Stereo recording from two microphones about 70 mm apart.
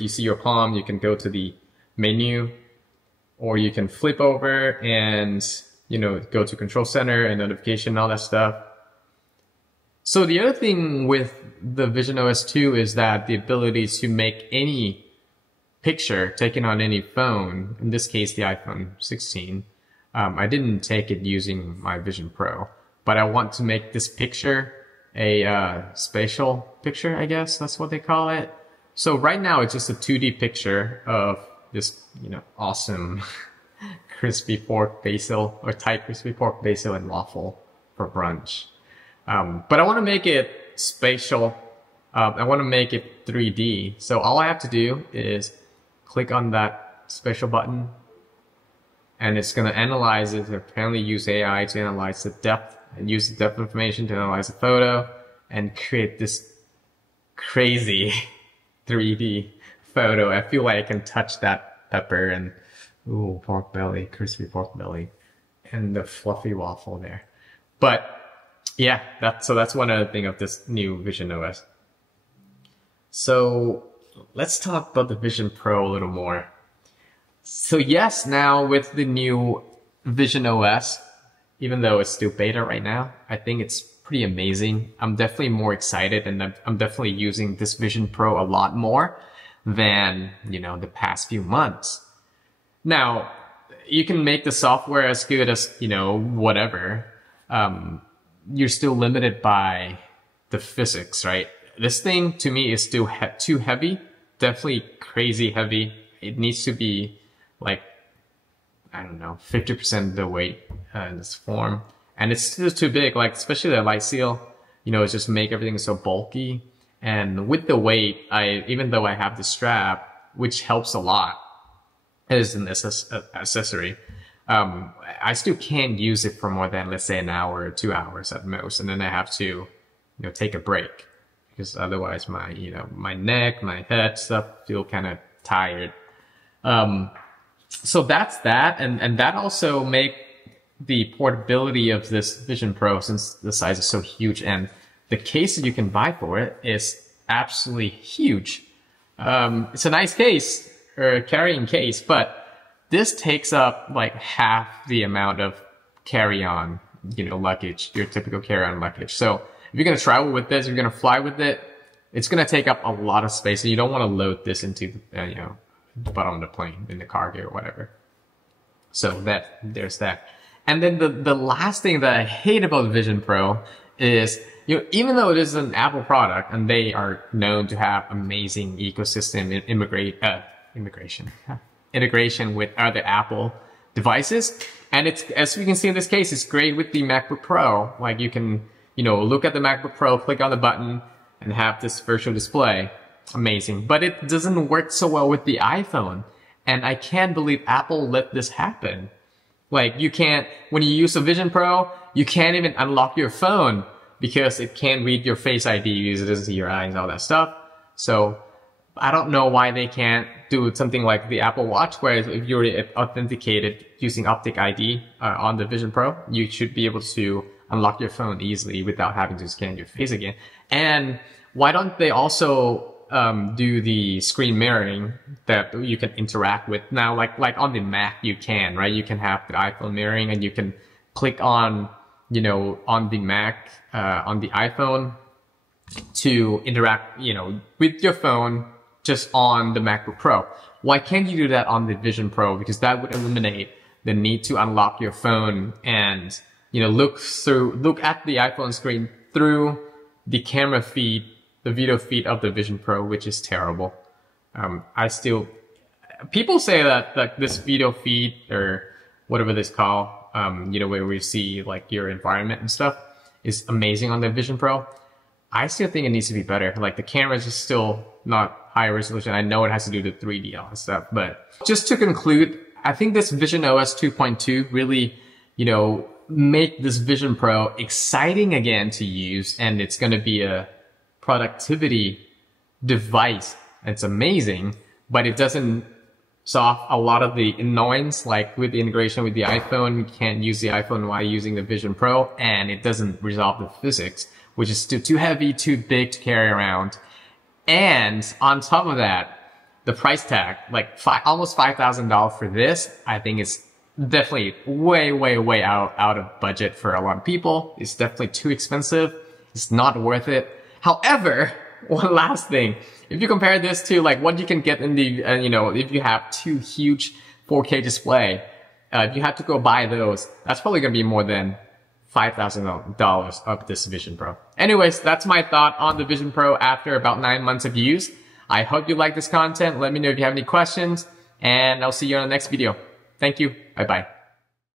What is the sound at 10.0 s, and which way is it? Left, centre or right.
Speech, centre.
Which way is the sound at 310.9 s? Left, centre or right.
Centre.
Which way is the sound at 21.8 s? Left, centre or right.
Centre.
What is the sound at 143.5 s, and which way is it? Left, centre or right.
Speech, centre.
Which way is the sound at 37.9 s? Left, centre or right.
Centre.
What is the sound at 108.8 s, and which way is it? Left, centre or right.
Speech, centre.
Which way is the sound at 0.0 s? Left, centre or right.
Centre.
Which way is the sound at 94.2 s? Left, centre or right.
Centre.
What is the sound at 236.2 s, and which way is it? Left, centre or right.
A man's voice, centre.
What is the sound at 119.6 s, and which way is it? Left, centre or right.
Speech, centre.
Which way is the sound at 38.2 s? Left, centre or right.
Centre.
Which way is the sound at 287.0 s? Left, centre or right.
Centre.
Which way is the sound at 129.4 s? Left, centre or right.
Centre.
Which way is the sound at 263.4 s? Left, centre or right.
Centre.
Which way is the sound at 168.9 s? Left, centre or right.
Centre.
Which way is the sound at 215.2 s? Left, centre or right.
Centre.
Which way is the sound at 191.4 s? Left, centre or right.
Centre.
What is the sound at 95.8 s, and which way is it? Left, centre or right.
Speech, centre.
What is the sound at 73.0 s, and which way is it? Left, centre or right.
A man's voice, centre.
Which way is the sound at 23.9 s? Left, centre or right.
Centre.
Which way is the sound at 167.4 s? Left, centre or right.
Centre.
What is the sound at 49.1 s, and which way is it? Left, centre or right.
A man's voice, centre.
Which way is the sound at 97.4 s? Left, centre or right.
Centre.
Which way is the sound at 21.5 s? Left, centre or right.
Centre.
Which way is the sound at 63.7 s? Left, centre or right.
Centre.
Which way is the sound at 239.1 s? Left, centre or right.
Centre.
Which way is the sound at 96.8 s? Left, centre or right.
Centre.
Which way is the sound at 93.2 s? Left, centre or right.
Centre.